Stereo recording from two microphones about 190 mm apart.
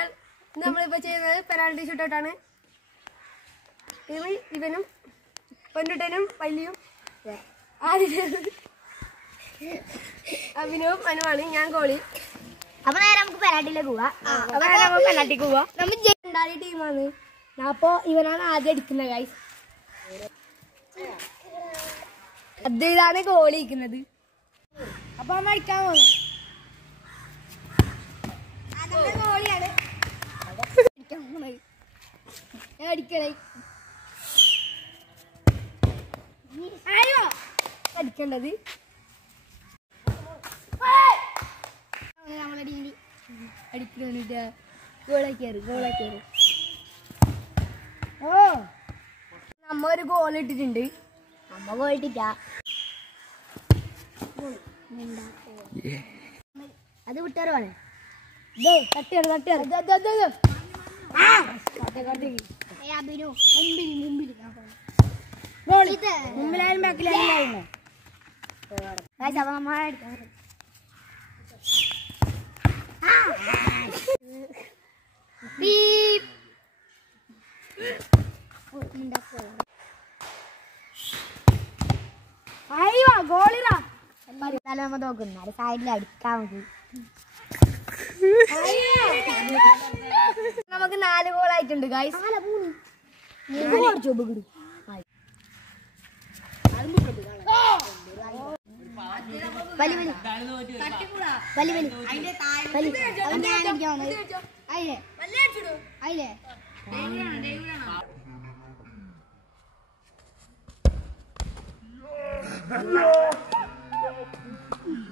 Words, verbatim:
നമ്മളിപ്പോ ചെയ്യുന്നത് പെനാൽറ്റി ഷൂട്ടൗട്ടാണ്. ഇവനും പൊന്നുട്ടനും വല്ലിയും അഭിനവും അനുവാണ്. ഞാൻ ഗോളി. അപ്പൊ നേരെ നമുക്ക് പെനാൽറ്റിയിലേക്ക് പോവാം. പെനാൽറ്റിക്ക് പോവാം. നമ്മൾ രണ്ടാളി ടീമാണ്. അപ്പൊ ഇവനാണ് ആദ്യം അടിക്കുന്നത് ഗൈസ്. അദ്ദേഹമാണ് ഗോളി ഇരിക്കുന്നത്. അപ്പൊ നമ്മൾ അടിക്കാൻ പോകുന്നു. അതിന്റെ ഗോളിയാണ് അടിക്കാൻ പോണത്. ഞാൻ അടിക്കണേ അയ്യോ അടിക്കേണ്ടത് നമ്മളെ ടീമിൽ അടിക്കുന്നില്ല. ഗോളാക്കിയാറ് ഗോളാക്കിയാറ് ഓ നമ്മ ഒരു ഗോൾ ഇട്ടിട്ടുണ്ട്. നമ്മ ഗോൾ ഇട്ടില്ല. അത് വിട്ടാറുവാണ്. തട്ടിയാണ് തട്ടിയാണ് മുമ്പിലായാലും ബാക്കിലായാലും അയ്യോ ഗോളിറാ നമ്മ നോക്കുന്ന സൈഡിൽ അടിക്കാൻ മതി. നമുക്ക് നാല് ഗോളായിട്ടുണ്ട് ഗൈസ്.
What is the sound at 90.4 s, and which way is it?
Speech, centre (ahead or behind).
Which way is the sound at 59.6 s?
20° left (ahead or behind).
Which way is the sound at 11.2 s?
10° right (ahead or behind).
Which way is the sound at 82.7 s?
10° left (ahead or behind).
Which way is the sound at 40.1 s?
30° left (ahead or behind).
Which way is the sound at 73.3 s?
55° left (ahead or behind).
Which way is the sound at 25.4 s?
40° left (ahead or behind).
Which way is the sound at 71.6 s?
35° right (ahead or behind).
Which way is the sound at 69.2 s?
5° right (ahead or behind).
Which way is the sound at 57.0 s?
50° right (ahead or behind).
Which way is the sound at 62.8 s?
55° right (ahead or behind).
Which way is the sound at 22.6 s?
15° left (ahead or behind).